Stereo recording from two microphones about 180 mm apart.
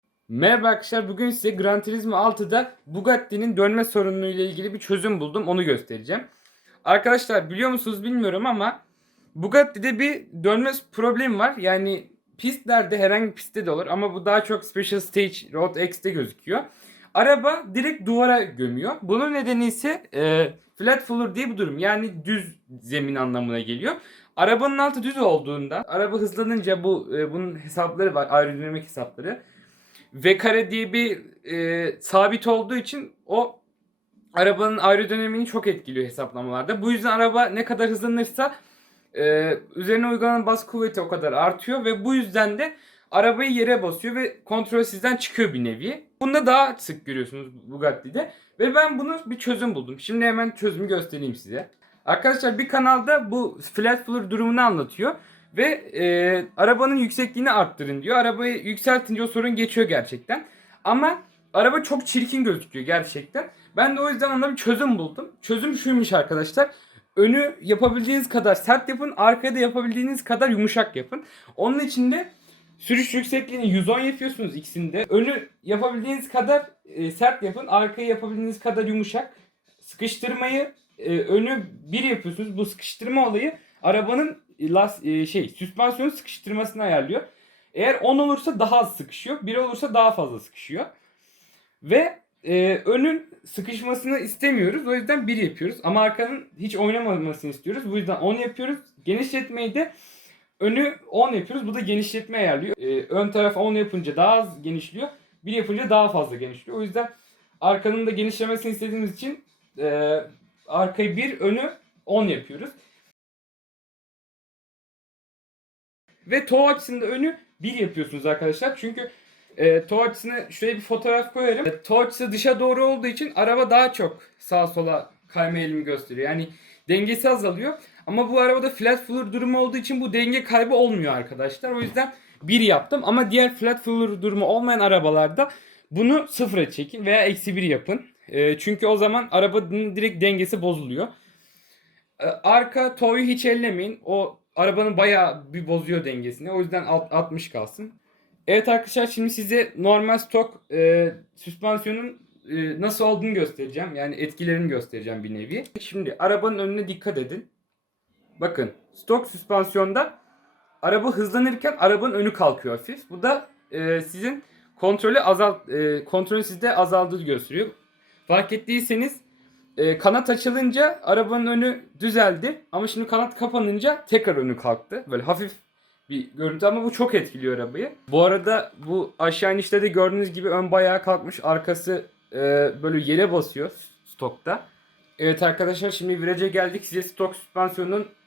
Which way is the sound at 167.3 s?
50° left (ahead or behind).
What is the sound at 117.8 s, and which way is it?
Speech, 40° left (ahead or behind).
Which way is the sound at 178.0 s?
25° left (ahead or behind).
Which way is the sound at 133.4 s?
50° left (ahead or behind).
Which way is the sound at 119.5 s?
50° left (ahead or behind).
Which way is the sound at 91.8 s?
45° left (ahead or behind).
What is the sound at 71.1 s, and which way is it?
Speech, centre (ahead or behind).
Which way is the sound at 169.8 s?
20° left (ahead or behind).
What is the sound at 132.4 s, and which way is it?
Speech, 40° left (ahead or behind).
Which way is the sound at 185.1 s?
25° left (ahead or behind).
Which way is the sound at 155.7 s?
5° left (ahead or behind).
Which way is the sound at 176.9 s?
10° left (ahead or behind).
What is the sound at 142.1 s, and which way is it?
Speech, 65° left (ahead or behind).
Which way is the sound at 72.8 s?
55° left (ahead or behind).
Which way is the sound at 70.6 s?
10° left (ahead or behind).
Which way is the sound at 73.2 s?
40° left (ahead or behind).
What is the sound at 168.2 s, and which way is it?
Speech, 60° left (ahead or behind).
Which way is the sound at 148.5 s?
35° left (ahead or behind).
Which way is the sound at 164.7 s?
5° left (ahead or behind).